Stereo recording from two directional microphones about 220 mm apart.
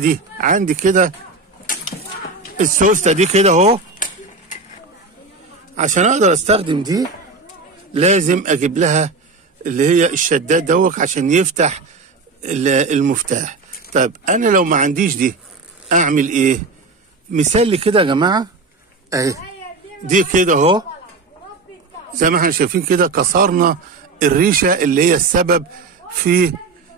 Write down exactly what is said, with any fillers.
دي عندي كده السوسته دي كده اهو. عشان اقدر استخدم دي لازم اجيب لها اللي هي الشداد دوت عشان يفتح المفتاح. طيب انا لو ما عنديش دي اعمل ايه؟ مثال كده يا جماعه اهي دي كده اهو زي ما احنا شايفين كده، كسرنا الريشه اللي هي السبب في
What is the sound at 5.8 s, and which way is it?
Speech, 35° right (ahead or behind).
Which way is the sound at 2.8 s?
35° right (ahead or behind).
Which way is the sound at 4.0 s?
35° left (ahead or behind).